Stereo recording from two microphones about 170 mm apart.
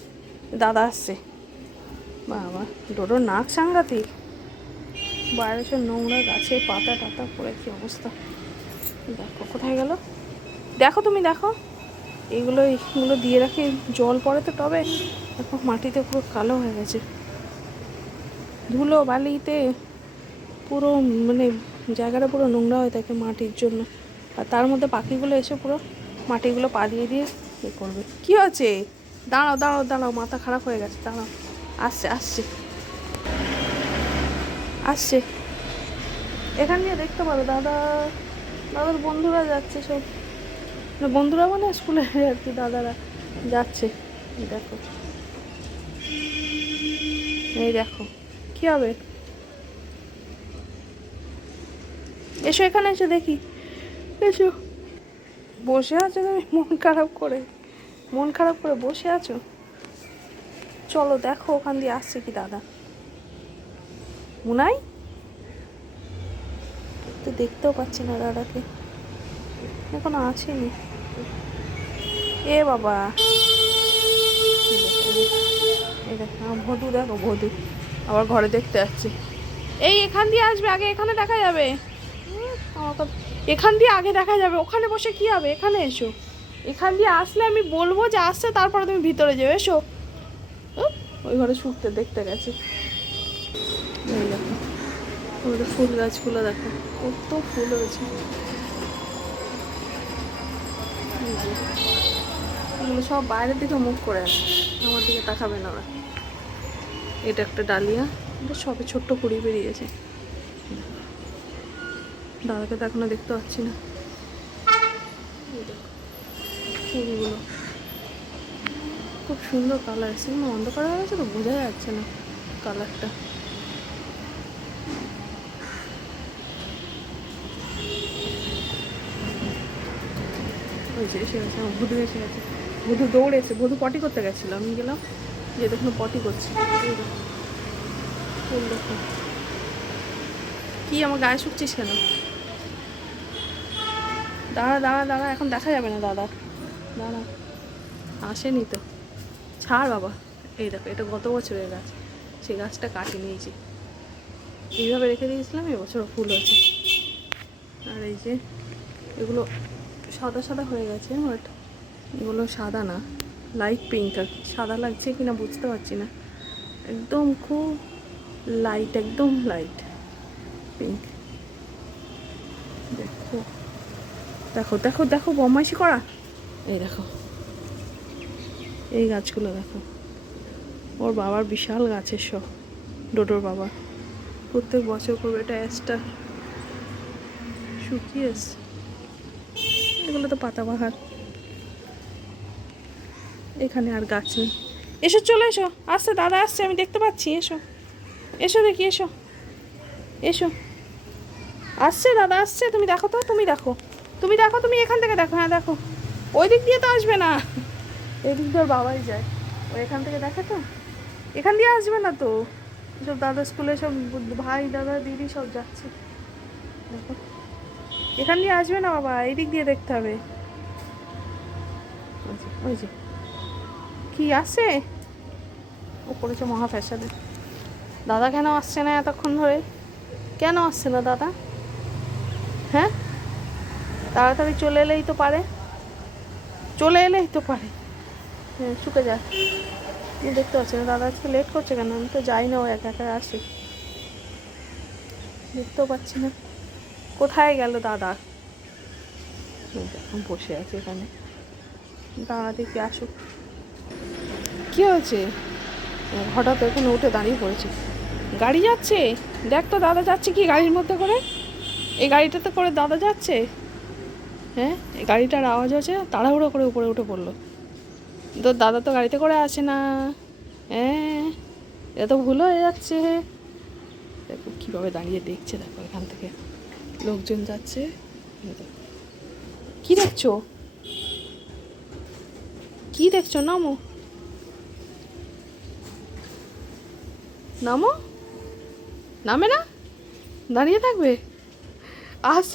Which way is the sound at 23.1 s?
Centre (ahead or behind).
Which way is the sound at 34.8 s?
Centre (ahead or behind).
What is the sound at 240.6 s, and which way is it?
Speech, 20° right (ahead or behind).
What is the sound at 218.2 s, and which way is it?
Speech, 15° left (ahead or behind).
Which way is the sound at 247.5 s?
10° right (ahead or behind).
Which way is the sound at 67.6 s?
15° right (ahead or behind).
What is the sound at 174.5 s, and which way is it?
A woman's voice, 10° right (ahead or behind).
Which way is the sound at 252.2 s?
10° right (ahead or behind).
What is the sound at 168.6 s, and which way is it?
A woman's voice, 10° right (ahead or behind).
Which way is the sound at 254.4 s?
Centre (ahead or behind).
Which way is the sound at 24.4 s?
5° right (ahead or behind).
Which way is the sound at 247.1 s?
10° right (ahead or behind).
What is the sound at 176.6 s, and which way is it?
A woman's voice, 30° right (ahead or behind).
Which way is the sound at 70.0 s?
15° right (ahead or behind).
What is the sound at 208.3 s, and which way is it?
Speech, 15° left (ahead or behind).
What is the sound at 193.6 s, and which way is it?
A woman's voice, 15° right (ahead or behind).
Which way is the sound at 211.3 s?
10° left (ahead or behind).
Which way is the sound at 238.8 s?
20° right (ahead or behind).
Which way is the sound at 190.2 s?
5° right (ahead or behind).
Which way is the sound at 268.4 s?
Centre (ahead or behind).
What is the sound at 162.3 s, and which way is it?
A woman's voice, 20° right (ahead or behind).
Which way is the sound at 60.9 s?
10° right (ahead or behind).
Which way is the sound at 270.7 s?
Centre (ahead or behind).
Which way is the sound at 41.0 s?
Centre (ahead or behind).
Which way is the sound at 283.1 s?
5° left (ahead or behind).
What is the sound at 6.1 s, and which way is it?
Speech, 10° right (ahead or behind).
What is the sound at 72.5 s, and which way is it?
A woman's voice, 10° right (ahead or behind).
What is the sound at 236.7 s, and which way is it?
Speech, 10° right (ahead or behind).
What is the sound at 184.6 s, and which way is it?
A woman's voice, 10° right (ahead or behind).